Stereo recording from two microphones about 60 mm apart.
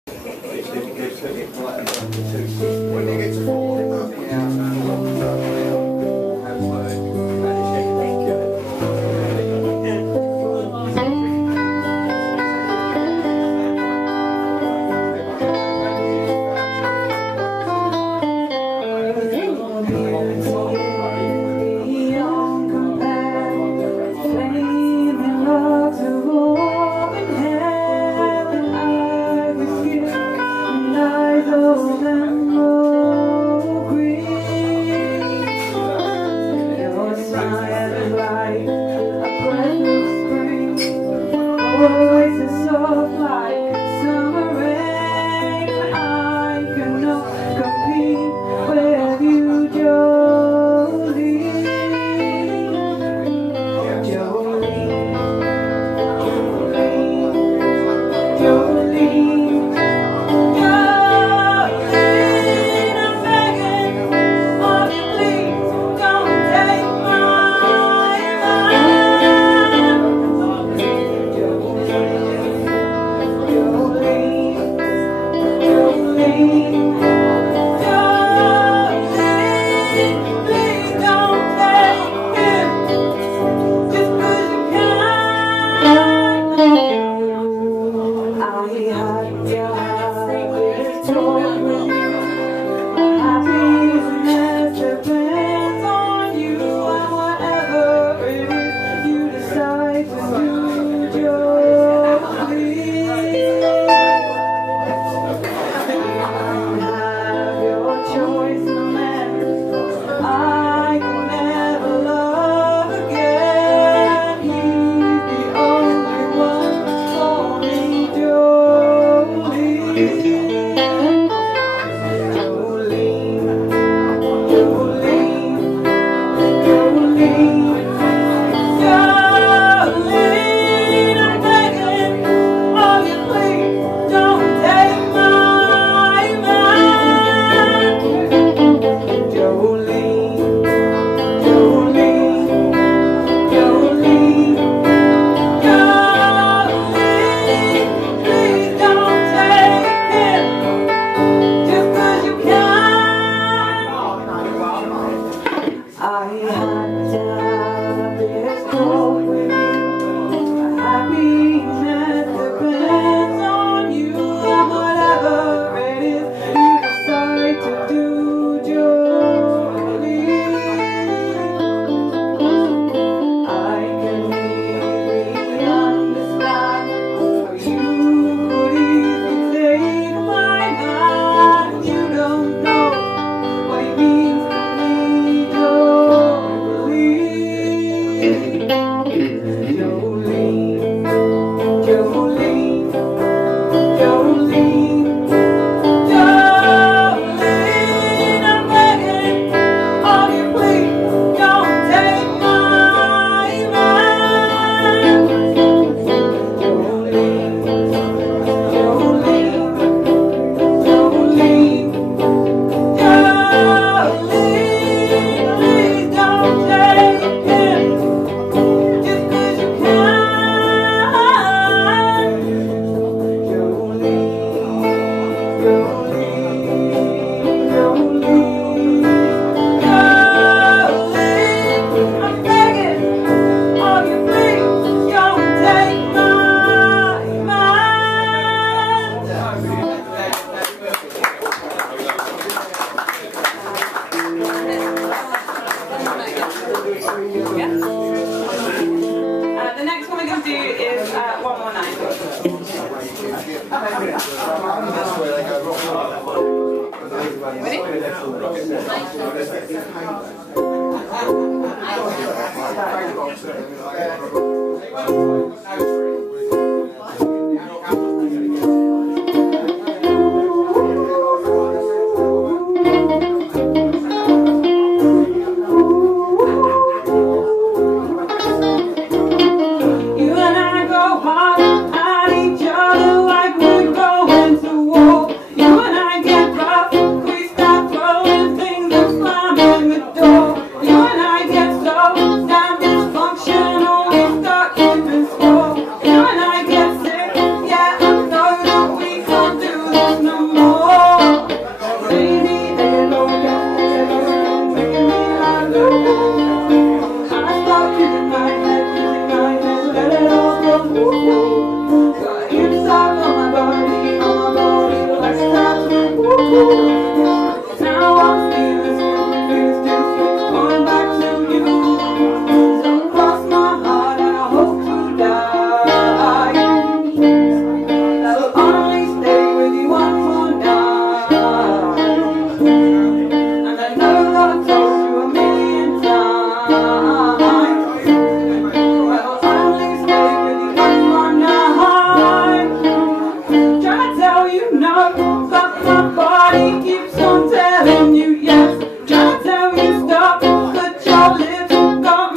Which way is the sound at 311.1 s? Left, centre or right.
Centre.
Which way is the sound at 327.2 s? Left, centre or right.
Centre.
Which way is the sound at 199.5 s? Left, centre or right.
Centre.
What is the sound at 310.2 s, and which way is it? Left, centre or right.
A capella, right.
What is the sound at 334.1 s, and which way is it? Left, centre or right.
A capella, left.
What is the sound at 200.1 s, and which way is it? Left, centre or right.
Music, centre.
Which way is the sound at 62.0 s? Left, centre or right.
Centre.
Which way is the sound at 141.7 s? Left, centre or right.
Centre.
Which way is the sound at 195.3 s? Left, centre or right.
Centre.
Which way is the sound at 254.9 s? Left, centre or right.
Left.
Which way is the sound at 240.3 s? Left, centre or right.
Left.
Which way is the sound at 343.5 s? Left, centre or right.
Centre.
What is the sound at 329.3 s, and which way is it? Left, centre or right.
Music, left.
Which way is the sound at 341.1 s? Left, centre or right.
Centre.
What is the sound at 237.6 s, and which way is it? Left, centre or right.
Female singing, left.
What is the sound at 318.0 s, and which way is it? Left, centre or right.
Music, left.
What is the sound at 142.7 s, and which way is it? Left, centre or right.
Music, centre.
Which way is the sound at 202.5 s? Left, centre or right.
Centre.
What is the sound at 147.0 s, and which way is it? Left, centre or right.
Music, centre.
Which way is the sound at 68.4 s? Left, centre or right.
Centre.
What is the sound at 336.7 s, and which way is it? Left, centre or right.
Music, left.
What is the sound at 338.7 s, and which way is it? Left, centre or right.
Music, centre.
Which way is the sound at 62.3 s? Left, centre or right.
Centre.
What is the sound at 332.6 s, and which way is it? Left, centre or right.
Music, centre.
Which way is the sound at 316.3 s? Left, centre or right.
Centre.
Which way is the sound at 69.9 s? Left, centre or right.
Left.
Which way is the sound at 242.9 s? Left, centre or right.
Left.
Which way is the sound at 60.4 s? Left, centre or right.
Centre.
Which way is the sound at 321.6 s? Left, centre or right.
Centre.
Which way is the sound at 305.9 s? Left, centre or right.
Centre.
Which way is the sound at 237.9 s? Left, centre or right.
Centre.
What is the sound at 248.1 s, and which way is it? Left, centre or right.
Music, left.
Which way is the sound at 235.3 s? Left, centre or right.
Centre.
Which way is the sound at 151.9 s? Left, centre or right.
Centre.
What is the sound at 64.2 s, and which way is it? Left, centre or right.
Music, centre.